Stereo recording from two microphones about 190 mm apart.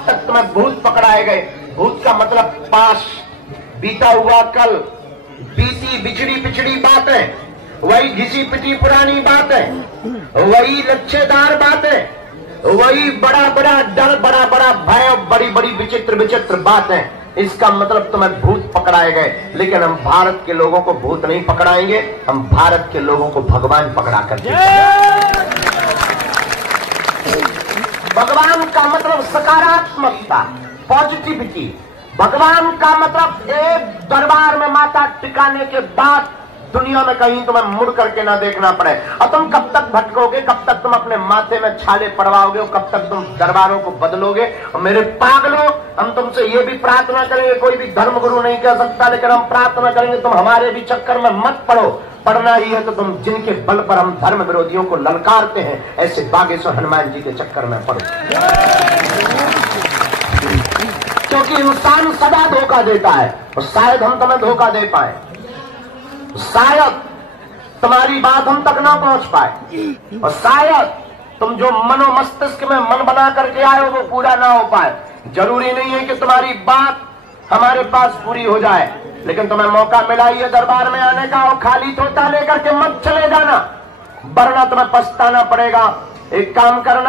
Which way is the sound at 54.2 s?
20° right (ahead or behind).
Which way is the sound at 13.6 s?
45° right (ahead or behind).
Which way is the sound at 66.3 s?
15° right (ahead or behind).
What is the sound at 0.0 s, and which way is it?
Speech, 45° right (ahead or behind).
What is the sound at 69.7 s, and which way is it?
A man's voice, 40° right (ahead or behind).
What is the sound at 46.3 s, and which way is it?
A man's voice, 10° left (ahead or behind).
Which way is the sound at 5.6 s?
60° right (ahead or behind).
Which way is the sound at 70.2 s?
15° right (ahead or behind).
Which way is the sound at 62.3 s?
25° right (ahead or behind).